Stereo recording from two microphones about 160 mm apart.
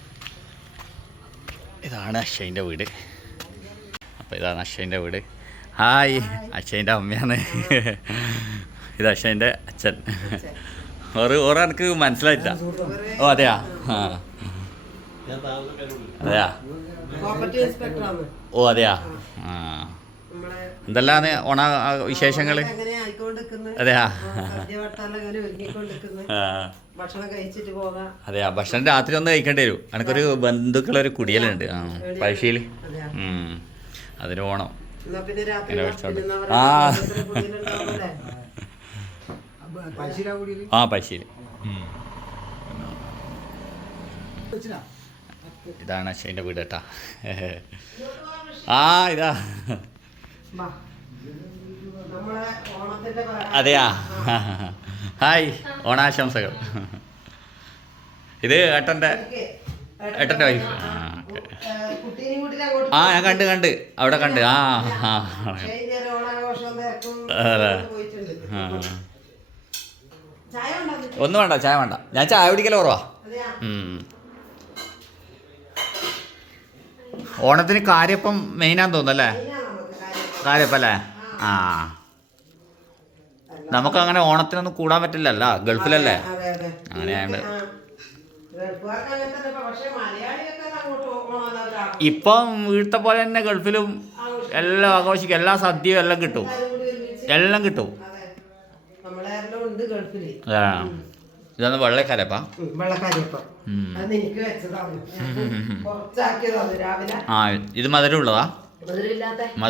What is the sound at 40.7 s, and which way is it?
A man's voice, 10° left (ahead or behind).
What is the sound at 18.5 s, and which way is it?
Speech, 10° right (ahead or behind).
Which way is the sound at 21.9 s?
Centre (ahead or behind).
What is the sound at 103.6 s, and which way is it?
Speech, 5° right (ahead or behind).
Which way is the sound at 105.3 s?
5° left (ahead or behind).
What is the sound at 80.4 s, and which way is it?
Speech, 15° left (ahead or behind).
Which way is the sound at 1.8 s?
5° right (ahead or behind).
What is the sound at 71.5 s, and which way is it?
Speech, 20° left (ahead or behind).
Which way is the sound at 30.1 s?
15° right (ahead or behind).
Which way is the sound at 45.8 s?
15° left (ahead or behind).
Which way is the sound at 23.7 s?
5° left (ahead or behind).